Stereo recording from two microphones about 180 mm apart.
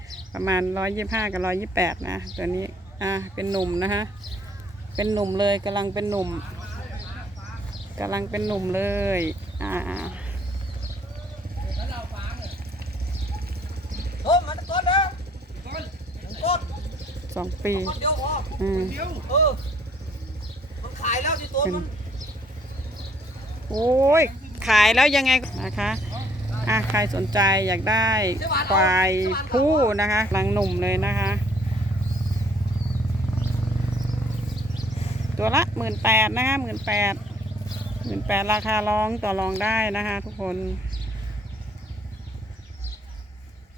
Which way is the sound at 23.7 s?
20° right (ahead or behind).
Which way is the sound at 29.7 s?
20° right (ahead or behind).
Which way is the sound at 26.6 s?
15° right (ahead or behind).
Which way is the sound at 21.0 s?
40° left (ahead or behind).